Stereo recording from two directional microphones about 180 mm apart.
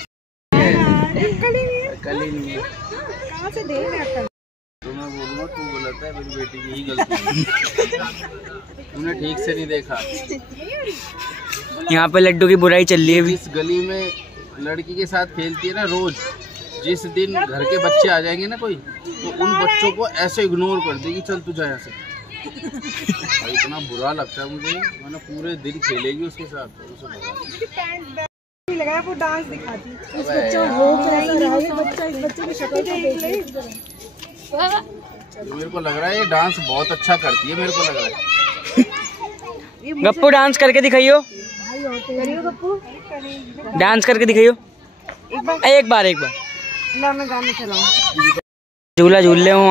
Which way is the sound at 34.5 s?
45° right (ahead or behind).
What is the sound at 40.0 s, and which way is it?
Speech, 5° right (ahead or behind).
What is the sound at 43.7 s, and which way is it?
Speech, centre (ahead or behind).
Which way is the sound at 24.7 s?
50° right (ahead or behind).